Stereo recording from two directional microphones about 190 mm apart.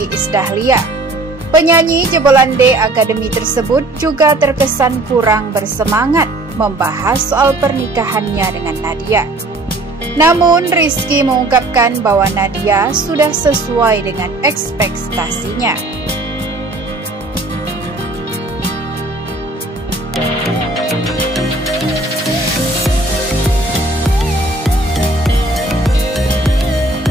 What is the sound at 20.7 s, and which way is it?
Music, centre (ahead or behind).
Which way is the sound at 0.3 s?
15° right (ahead or behind).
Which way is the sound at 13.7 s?
15° right (ahead or behind).